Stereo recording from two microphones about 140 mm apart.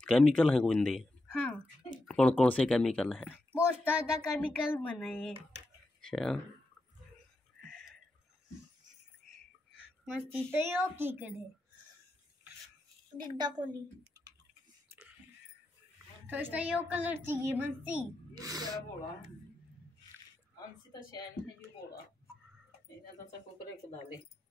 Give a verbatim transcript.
Chemical है गोविंदे? हाँ। कौन कौन से केमिकल है? बहुत ज्यादा केमिकल बनाए। अच्छा मस्ती तो यो की करे दिखदा कोनी तो इसका यो कलर चाहिए मस्ती ये बोला अंशी तो शायद है जो बोला इन्हें तो सब ऊपर एक डाले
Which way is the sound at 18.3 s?
25° right (ahead or behind).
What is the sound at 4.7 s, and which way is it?
Speech, 10° left (ahead or behind).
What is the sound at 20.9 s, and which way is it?
A woman's voice, 30° left (ahead or behind).